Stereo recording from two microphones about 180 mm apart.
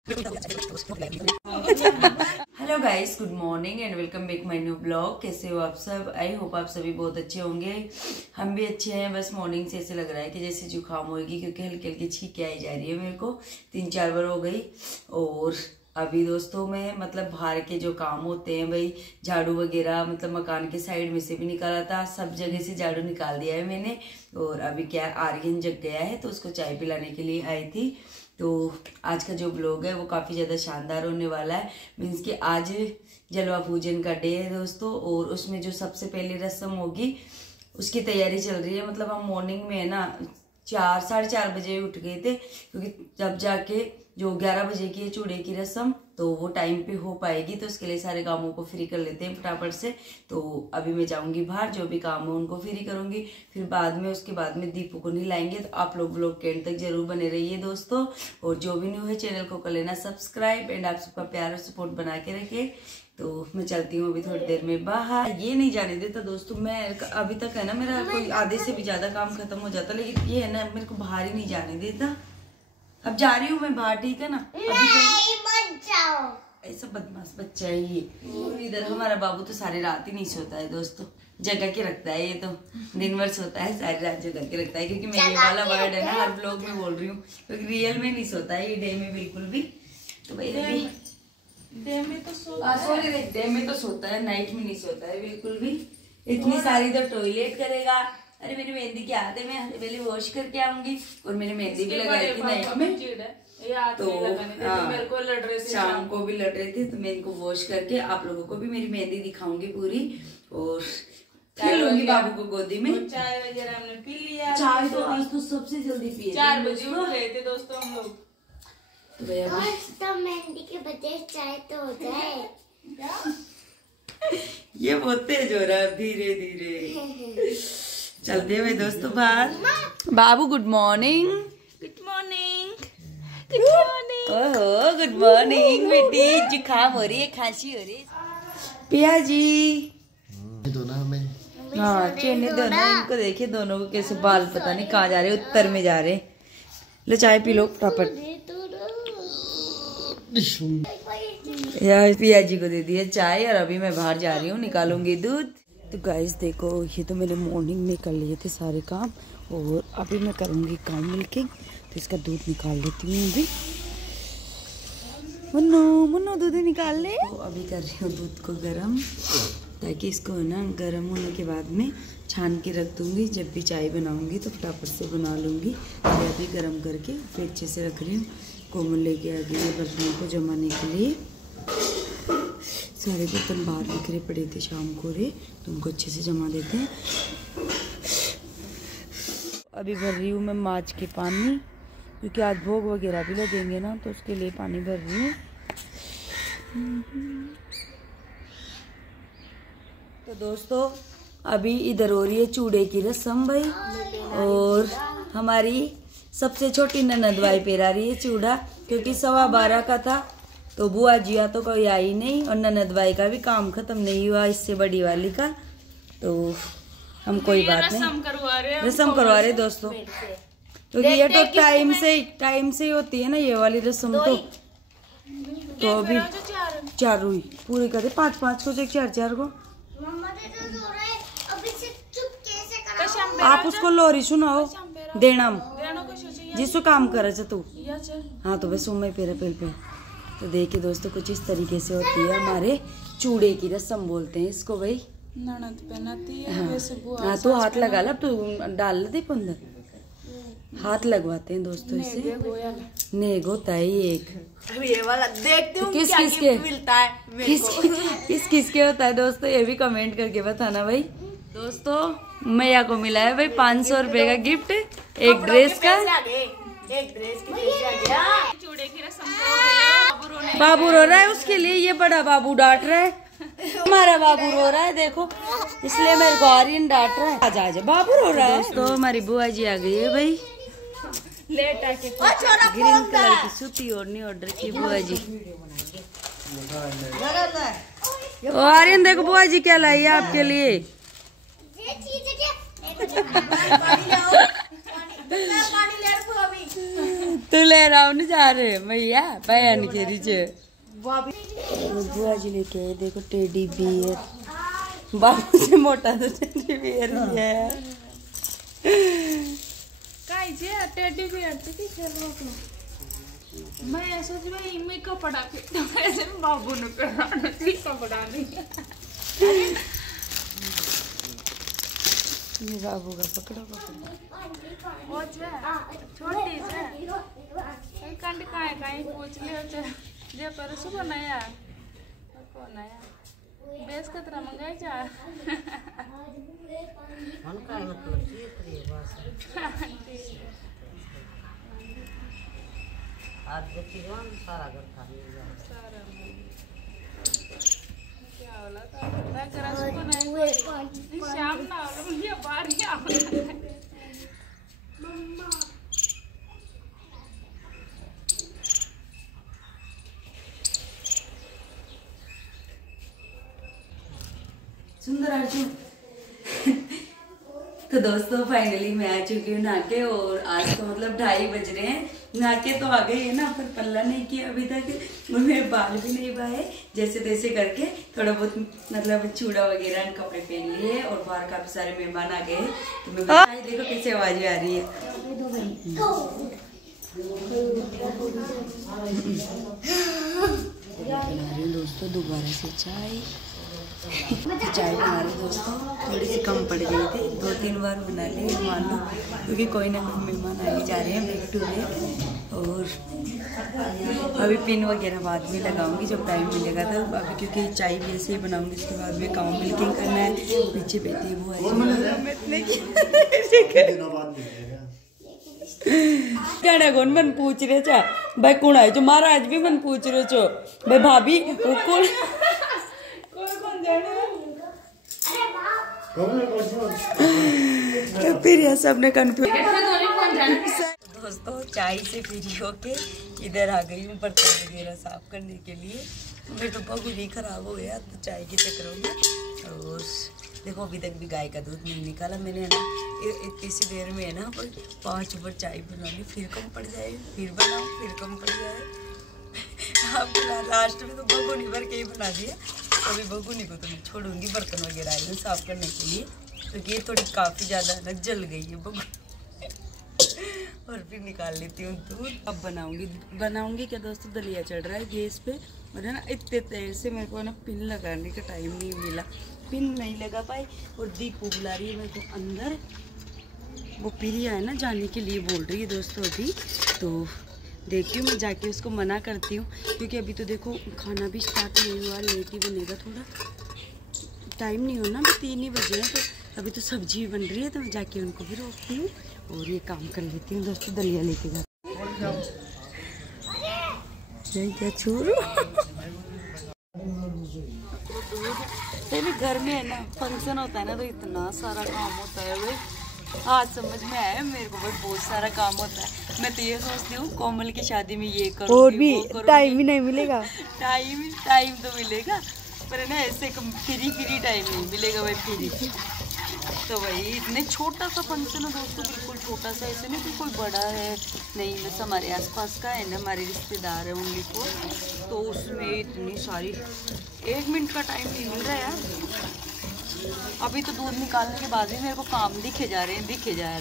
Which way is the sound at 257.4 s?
25° right (ahead or behind).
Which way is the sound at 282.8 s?
50° right (ahead or behind).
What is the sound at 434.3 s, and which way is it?
Cutlery, 15° right (ahead or behind).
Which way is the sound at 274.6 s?
35° right (ahead or behind).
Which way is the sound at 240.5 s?
35° right (ahead or behind).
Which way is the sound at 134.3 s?
40° right (ahead or behind).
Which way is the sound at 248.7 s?
30° right (ahead or behind).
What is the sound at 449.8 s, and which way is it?
Music, 10° left (ahead or behind).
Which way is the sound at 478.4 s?
Centre (ahead or behind).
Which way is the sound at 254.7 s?
10° left (ahead or behind).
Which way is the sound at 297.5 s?
25° right (ahead or behind).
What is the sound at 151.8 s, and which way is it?
Speech, 30° right (ahead or behind).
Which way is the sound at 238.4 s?
35° right (ahead or behind).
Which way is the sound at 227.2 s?
15° right (ahead or behind).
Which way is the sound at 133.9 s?
15° left (ahead or behind).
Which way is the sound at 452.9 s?
10° left (ahead or behind).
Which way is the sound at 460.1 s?
Centre (ahead or behind).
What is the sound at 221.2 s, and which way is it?
A woman's voice, 30° right (ahead or behind).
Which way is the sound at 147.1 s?
45° right (ahead or behind).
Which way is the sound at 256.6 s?
15° left (ahead or behind).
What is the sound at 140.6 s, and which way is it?
Music, centre (ahead or behind).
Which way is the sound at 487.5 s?
5° right (ahead or behind).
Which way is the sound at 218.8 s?
35° right (ahead or behind).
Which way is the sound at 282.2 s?
65° right (ahead or behind).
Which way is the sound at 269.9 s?
15° right (ahead or behind).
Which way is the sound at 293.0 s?
15° right (ahead or behind).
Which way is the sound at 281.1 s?
45° right (ahead or behind).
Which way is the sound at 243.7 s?
5° right (ahead or behind).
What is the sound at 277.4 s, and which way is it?
Speech, 40° right (ahead or behind).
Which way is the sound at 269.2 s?
20° left (ahead or behind).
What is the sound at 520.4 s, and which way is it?
Speech, 5° left (ahead or behind).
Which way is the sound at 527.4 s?
5° left (ahead or behind).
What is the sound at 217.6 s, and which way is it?
A woman's voice, 10° right (ahead or behind).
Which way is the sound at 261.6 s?
5° right (ahead or behind).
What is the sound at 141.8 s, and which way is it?
A woman's voice, 10° right (ahead or behind).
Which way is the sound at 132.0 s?
10° left (ahead or behind).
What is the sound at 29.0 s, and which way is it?
Speech, centre (ahead or behind).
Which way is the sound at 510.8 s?
5° right (ahead or behind).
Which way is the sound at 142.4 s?
Centre (ahead or behind).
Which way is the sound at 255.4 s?
15° left (ahead or behind).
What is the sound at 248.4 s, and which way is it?
A woman's voice, 15° right (ahead or behind).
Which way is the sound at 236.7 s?
35° right (ahead or behind).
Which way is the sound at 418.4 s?
40° left (ahead or behind).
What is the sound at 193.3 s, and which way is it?
Speech, 30° left (ahead or behind).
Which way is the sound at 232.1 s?
65° left (ahead or behind).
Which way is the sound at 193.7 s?
10° left (ahead or behind).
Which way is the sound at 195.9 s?
5° right (ahead or behind).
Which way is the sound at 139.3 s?
25° right (ahead or behind).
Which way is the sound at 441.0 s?
Centre (ahead or behind).